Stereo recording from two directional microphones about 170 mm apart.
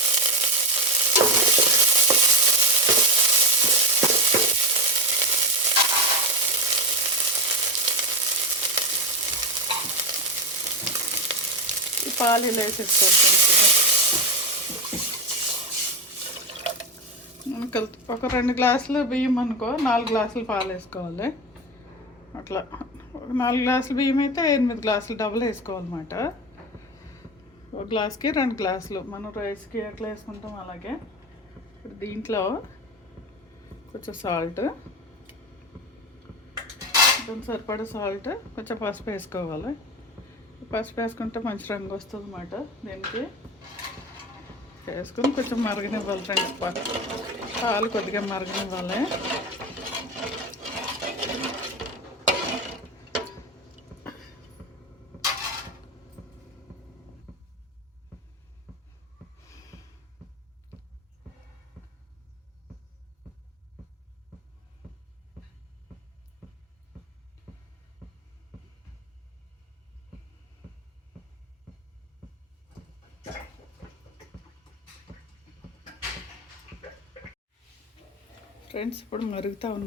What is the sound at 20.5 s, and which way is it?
A woman's voice, 10° left (ahead or behind).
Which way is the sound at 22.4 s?
15° left (ahead or behind).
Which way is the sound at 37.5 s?
15° left (ahead or behind).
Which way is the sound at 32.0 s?
15° left (ahead or behind).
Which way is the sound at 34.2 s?
20° left (ahead or behind).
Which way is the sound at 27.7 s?
25° left (ahead or behind).